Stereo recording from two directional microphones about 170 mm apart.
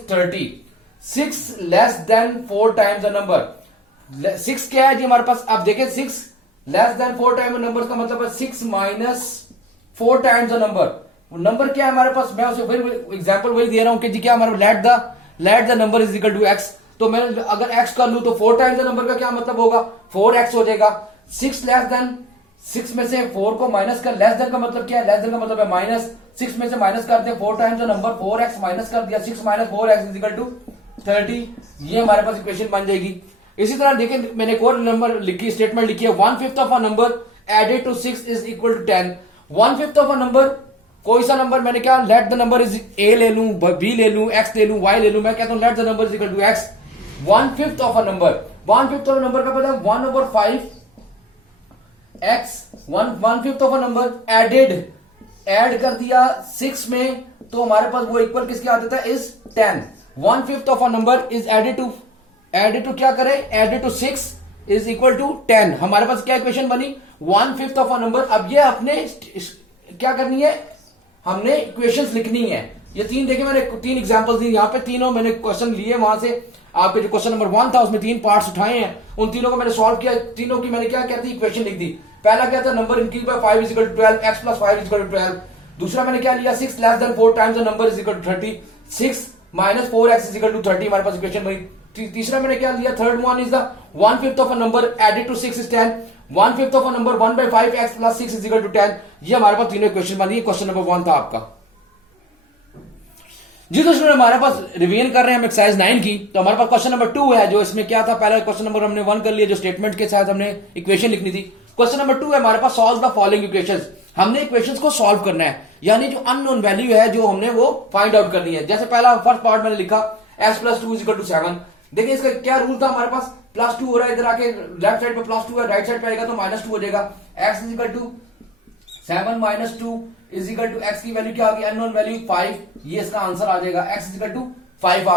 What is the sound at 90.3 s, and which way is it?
Speech, 40° left (ahead or behind).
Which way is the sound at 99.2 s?
40° left (ahead or behind).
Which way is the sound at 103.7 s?
45° left (ahead or behind).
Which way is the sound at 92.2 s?
35° left (ahead or behind).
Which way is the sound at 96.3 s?
35° left (ahead or behind).